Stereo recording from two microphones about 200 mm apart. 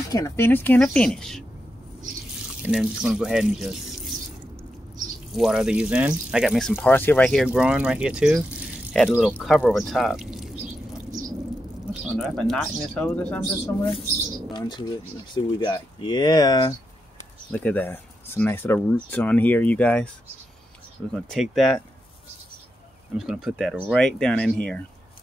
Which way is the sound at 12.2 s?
Centre (ahead or behind).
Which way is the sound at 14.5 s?
20° left (ahead or behind).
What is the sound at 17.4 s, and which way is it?
Speech, 10° left (ahead or behind).